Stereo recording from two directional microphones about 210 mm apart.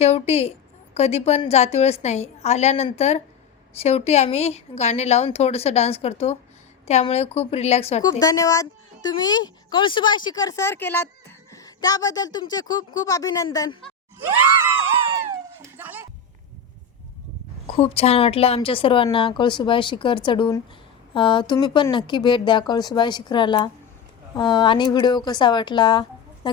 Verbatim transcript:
शेवटी कधी पण जाते वेळेस नाही, आल्यानंतर शेवटी आम्ही गाणे लावून थोडंसं डान्स करतो, त्यामुळे खूप रिलॅक्स वाटते. खूप धन्यवाद, तुम्ही कळसुबाई शिखर सर केलात त्याबद्दल तुमचे खूप खूप अभिनंदन. खूप छान वाटलं आमच्या सर्वांना कळसुबाई शिखर चढून. तुम्ही पण नक्की भेट द्या कळसुबाई शिखराला. आणि व्हिडिओ कसा वाटला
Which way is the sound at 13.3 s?
20° left (ahead or behind).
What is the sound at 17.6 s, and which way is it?
A woman's voice, 30° left (ahead or behind).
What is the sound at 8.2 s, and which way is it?
A woman's voice, 15° left (ahead or behind).